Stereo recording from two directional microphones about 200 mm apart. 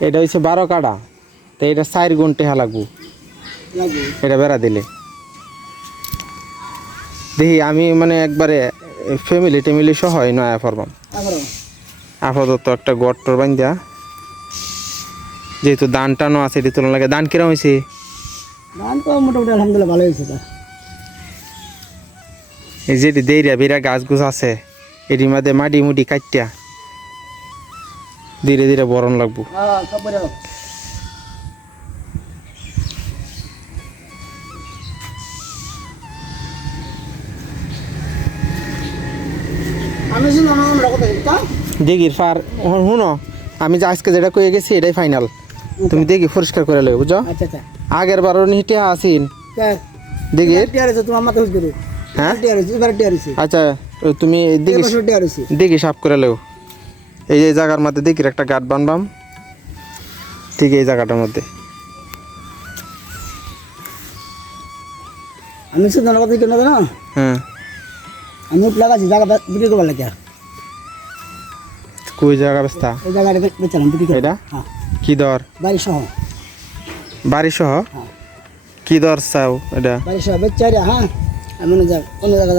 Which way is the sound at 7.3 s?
20° right (ahead or behind).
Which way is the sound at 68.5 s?
40° left (ahead or behind).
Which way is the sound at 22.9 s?
10° right (ahead or behind).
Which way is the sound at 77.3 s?
15° right (ahead or behind).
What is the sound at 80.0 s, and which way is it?
Speech, 55° right (ahead or behind).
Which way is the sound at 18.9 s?
Centre (ahead or behind).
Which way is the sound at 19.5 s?
35° left (ahead or behind).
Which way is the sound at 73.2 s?
35° right (ahead or behind).